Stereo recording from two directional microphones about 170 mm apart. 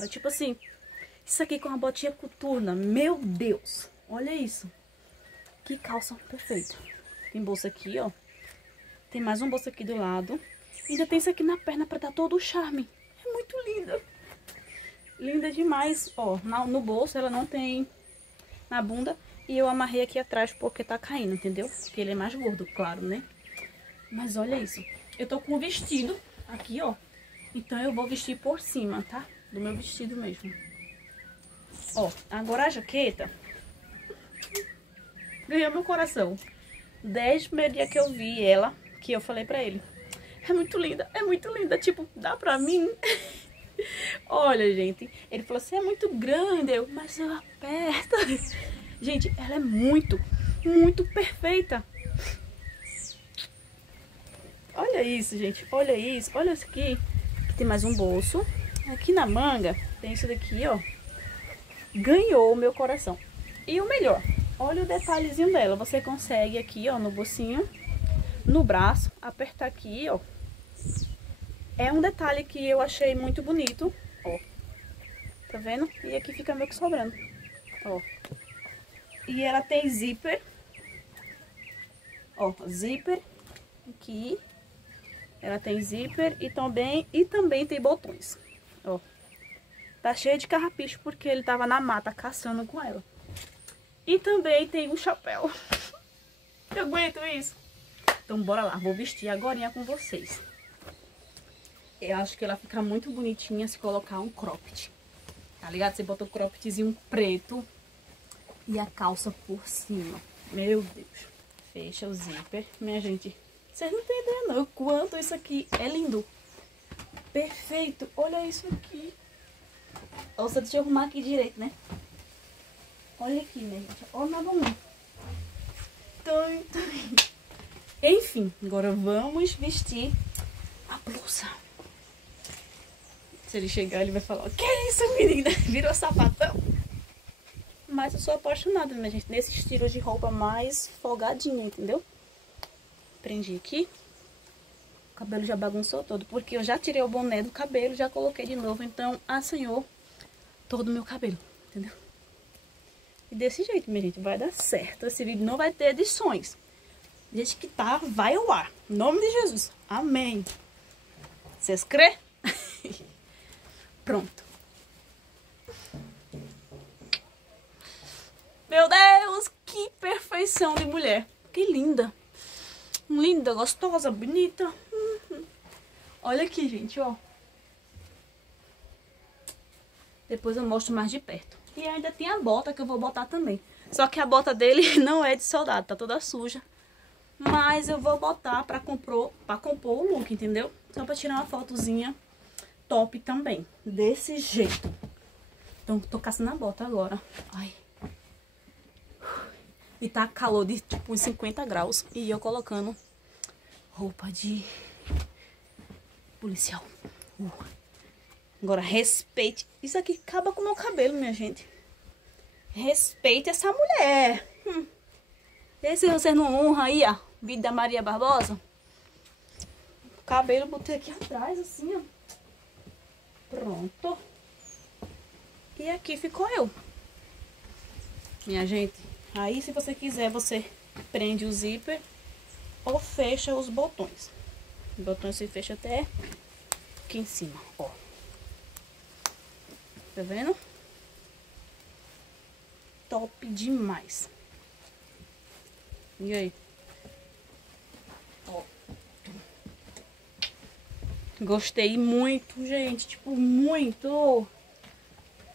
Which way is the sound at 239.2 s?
5° right (ahead or behind).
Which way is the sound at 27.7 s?
10° left (ahead or behind).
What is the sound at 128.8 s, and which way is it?
A woman's voice, 5° right (ahead or behind).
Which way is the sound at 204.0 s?
10° right (ahead or behind).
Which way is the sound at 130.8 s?
15° right (ahead or behind).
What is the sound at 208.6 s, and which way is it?
A woman's voice, centre (ahead or behind).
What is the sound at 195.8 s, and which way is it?
Speech, 10° right (ahead or behind).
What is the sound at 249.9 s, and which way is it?
Tick-tock, 5° right (ahead or behind).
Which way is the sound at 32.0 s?
5° left (ahead or behind).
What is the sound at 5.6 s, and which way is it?
Speech, 15° left (ahead or behind).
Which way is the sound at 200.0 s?
15° right (ahead or behind).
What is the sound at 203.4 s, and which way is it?
Clicking, 10° right (ahead or behind).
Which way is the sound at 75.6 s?
Centre (ahead or behind).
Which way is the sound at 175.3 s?
15° right (ahead or behind).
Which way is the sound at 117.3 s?
20° right (ahead or behind).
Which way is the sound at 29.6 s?
15° left (ahead or behind).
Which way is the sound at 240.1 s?
5° right (ahead or behind).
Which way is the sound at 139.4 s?
15° right (ahead or behind).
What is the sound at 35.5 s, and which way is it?
Speech, 5° right (ahead or behind).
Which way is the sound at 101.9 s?
5° right (ahead or behind).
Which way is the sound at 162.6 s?
5° right (ahead or behind).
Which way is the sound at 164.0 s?
5° right (ahead or behind).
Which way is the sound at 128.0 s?
15° right (ahead or behind).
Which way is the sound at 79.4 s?
Centre (ahead or behind).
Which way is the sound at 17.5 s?
Centre (ahead or behind).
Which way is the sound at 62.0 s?
10° right (ahead or behind).